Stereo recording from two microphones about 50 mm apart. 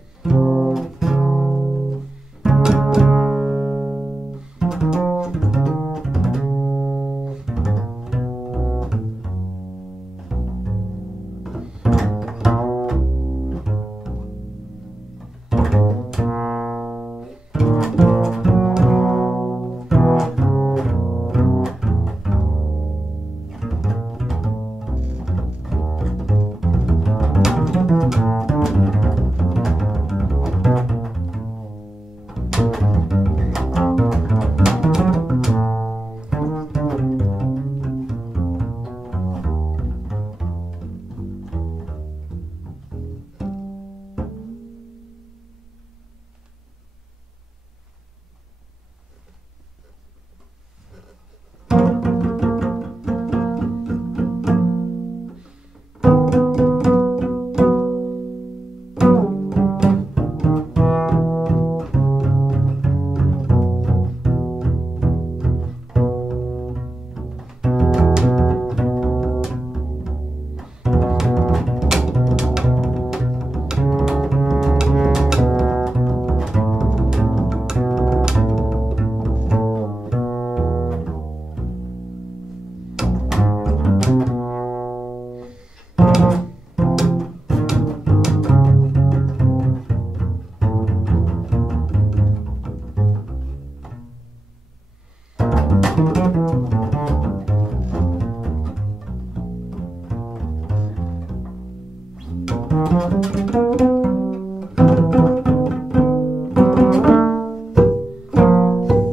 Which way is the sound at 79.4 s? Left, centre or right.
Centre.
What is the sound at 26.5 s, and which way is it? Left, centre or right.
Double bass, centre.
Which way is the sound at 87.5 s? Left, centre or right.
Centre.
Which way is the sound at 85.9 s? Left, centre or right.
Centre.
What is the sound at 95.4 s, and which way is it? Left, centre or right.
Double bass, centre.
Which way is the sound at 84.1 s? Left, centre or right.
Centre.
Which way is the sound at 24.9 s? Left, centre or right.
Right.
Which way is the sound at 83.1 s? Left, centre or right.
Centre.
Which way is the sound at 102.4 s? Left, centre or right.
Centre.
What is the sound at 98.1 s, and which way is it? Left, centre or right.
Music, centre.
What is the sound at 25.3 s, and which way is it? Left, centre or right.
Bowed string instrument, centre.